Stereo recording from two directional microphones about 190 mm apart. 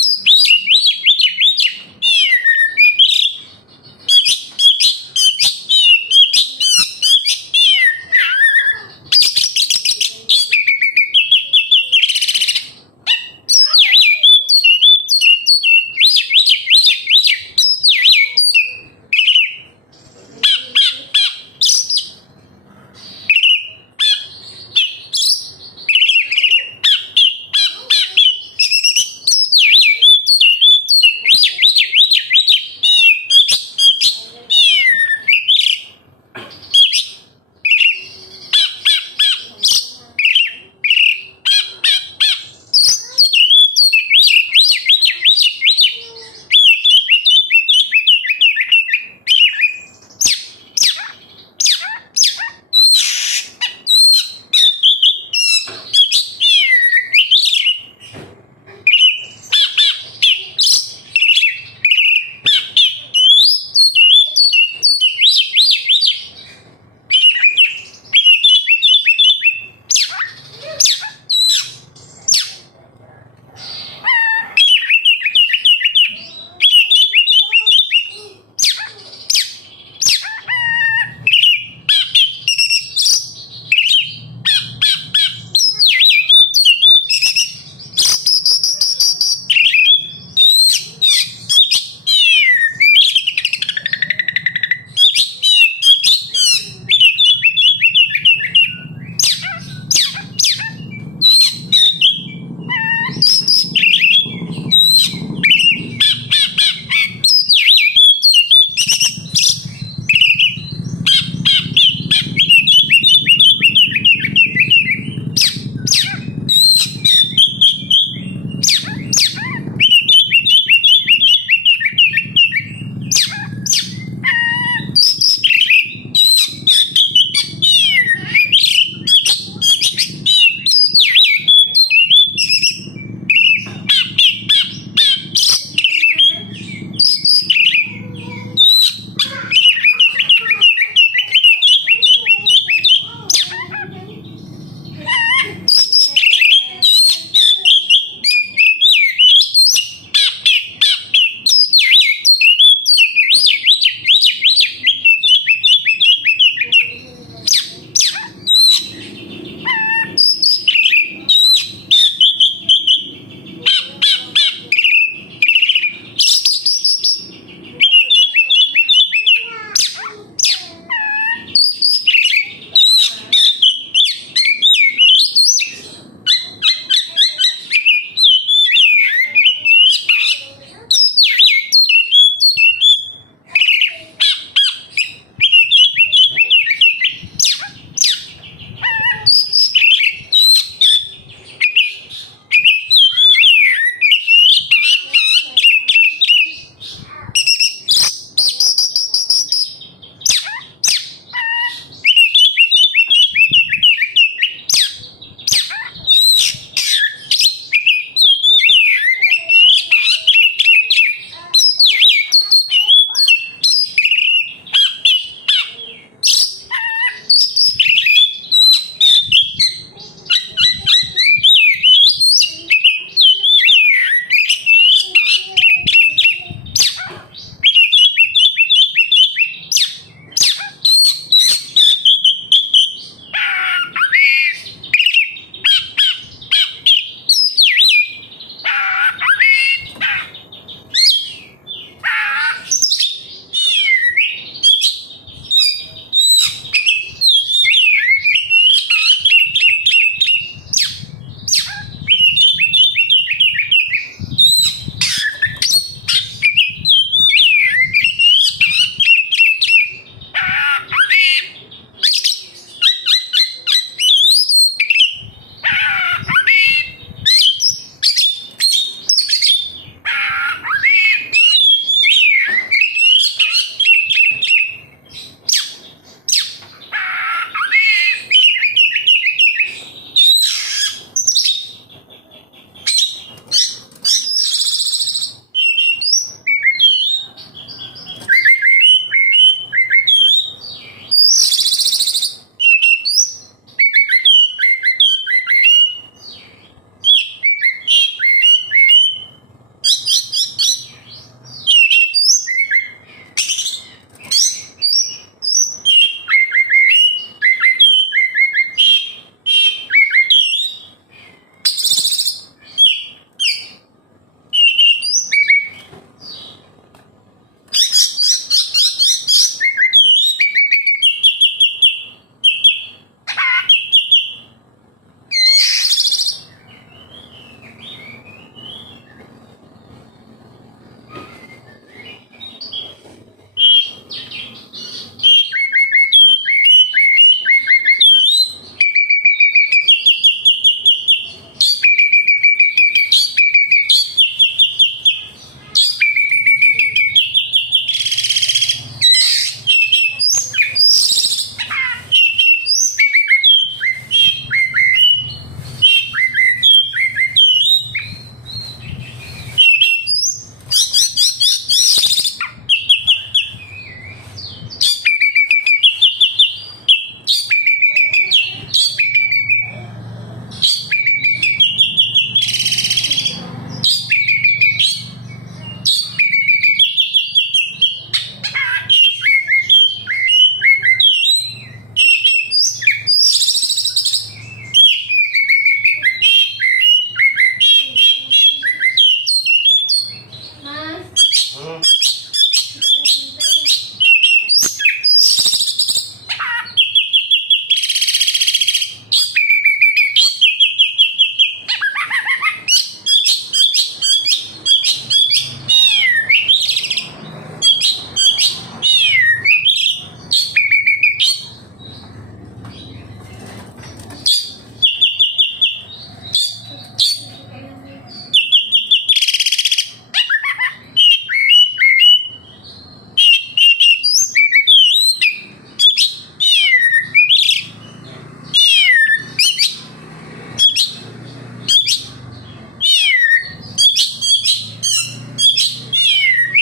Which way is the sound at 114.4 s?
40° left (ahead or behind).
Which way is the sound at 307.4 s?
15° right (ahead or behind).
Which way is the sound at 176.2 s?
30° left (ahead or behind).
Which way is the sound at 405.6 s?
10° right (ahead or behind).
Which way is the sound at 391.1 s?
10° right (ahead or behind).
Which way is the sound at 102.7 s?
35° left (ahead or behind).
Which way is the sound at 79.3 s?
45° left (ahead or behind).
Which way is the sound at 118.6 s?
40° left (ahead or behind).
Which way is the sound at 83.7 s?
40° left (ahead or behind).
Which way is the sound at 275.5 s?
10° right (ahead or behind).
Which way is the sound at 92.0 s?
35° left (ahead or behind).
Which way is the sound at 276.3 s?
10° right (ahead or behind).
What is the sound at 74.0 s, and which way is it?
Bird, 30° left (ahead or behind).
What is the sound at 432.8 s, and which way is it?
Cat, 45° left (ahead or behind).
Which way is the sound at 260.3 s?
35° left (ahead or behind).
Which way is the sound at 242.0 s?
5° left (ahead or behind).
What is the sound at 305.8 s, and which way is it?
Bird, 10° right (ahead or behind).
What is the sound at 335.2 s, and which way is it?
Whistle, 20° left (ahead or behind).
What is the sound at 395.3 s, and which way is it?
Bird, 10° right (ahead or behind).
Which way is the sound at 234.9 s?
45° left (ahead or behind).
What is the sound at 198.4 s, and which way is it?
Bird, 35° left (ahead or behind).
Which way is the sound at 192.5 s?
35° left (ahead or behind).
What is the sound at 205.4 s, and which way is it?
Bird, 40° left (ahead or behind).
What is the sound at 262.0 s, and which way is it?
Bird, 35° left (ahead or behind).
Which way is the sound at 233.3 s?
40° left (ahead or behind).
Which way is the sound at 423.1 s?
45° left (ahead or behind).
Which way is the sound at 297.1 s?
25° right (ahead or behind).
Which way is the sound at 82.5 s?
40° left (ahead or behind).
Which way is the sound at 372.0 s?
15° right (ahead or behind).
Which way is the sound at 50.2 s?
40° left (ahead or behind).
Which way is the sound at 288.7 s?
15° right (ahead or behind).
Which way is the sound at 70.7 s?
30° left (ahead or behind).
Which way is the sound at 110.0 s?
35° left (ahead or behind).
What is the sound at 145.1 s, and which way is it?
Bird, 35° left (ahead or behind).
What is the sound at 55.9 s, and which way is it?
Bird, 30° left (ahead or behind).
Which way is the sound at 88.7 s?
40° left (ahead or behind).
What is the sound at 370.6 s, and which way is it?
Bird, 15° right (ahead or behind).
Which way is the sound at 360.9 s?
40° left (ahead or behind).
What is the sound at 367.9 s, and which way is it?
Bird, 15° right (ahead or behind).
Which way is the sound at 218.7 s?
30° left (ahead or behind).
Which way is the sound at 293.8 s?
25° right (ahead or behind).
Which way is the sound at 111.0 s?
35° left (ahead or behind).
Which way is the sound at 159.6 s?
30° left (ahead or behind).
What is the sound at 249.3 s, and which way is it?
Bird, 10° right (ahead or behind).